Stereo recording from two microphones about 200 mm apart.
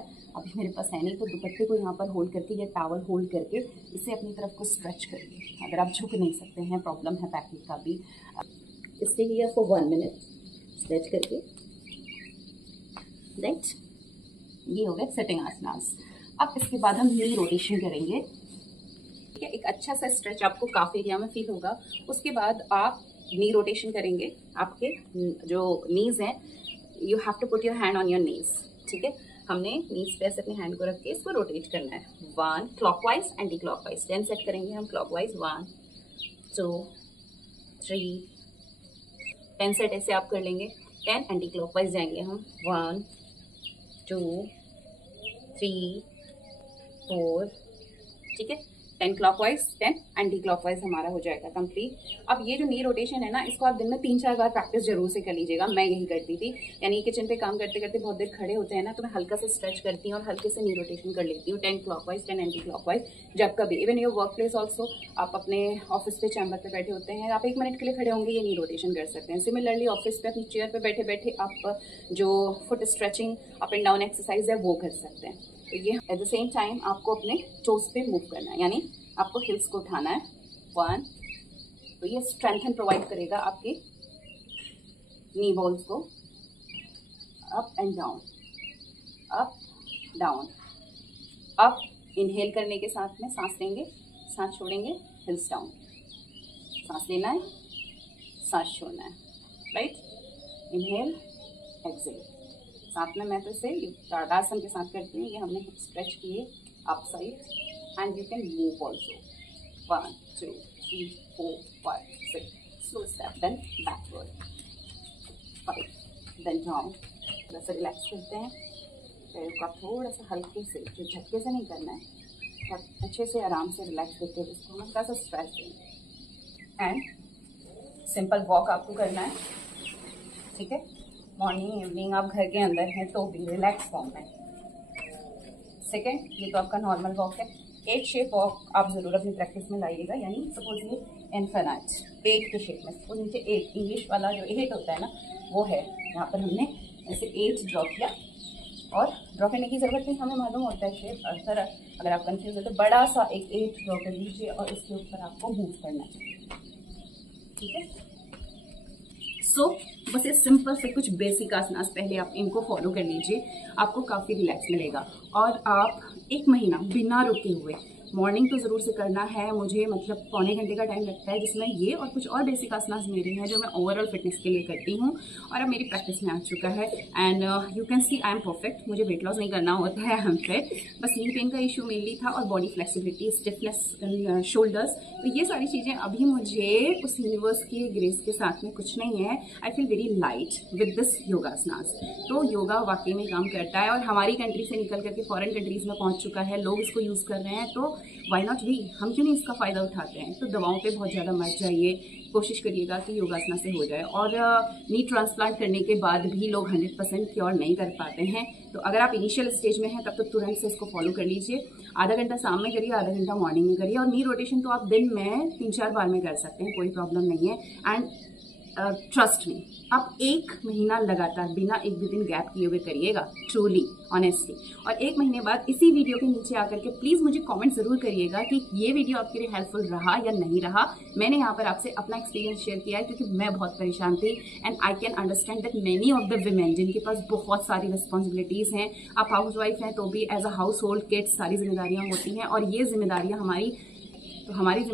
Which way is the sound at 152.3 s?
10° right (ahead or behind).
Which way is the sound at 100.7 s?
10° left (ahead or behind).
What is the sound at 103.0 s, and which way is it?
A woman's voice, 5° right (ahead or behind).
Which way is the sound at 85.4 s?
Centre (ahead or behind).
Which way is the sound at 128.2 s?
Centre (ahead or behind).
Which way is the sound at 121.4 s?
Centre (ahead or behind).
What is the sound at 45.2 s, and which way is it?
Bird, centre (ahead or behind).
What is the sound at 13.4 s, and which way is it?
Speech, centre (ahead or behind).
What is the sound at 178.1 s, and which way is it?
A woman's voice, 5° left (ahead or behind).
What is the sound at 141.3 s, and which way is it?
A woman's voice, 10° left (ahead or behind).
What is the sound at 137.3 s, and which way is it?
Speech, 10° right (ahead or behind).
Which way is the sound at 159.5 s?
5° left (ahead or behind).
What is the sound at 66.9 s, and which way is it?
Speech, centre (ahead or behind).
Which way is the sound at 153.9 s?
Centre (ahead or behind).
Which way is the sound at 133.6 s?
Centre (ahead or behind).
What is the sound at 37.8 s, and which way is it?
A woman's voice, centre (ahead or behind).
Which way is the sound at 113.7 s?
50° left (ahead or behind).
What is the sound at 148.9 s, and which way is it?
A woman's voice, 15° left (ahead or behind).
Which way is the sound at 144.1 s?
5° right (ahead or behind).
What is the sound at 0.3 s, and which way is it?
Speech, centre (ahead or behind).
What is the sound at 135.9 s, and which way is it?
Speech, 5° left (ahead or behind).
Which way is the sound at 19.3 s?
Centre (ahead or behind).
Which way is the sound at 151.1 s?
Centre (ahead or behind).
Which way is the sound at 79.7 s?
Centre (ahead or behind).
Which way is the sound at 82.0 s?
5° right (ahead or behind).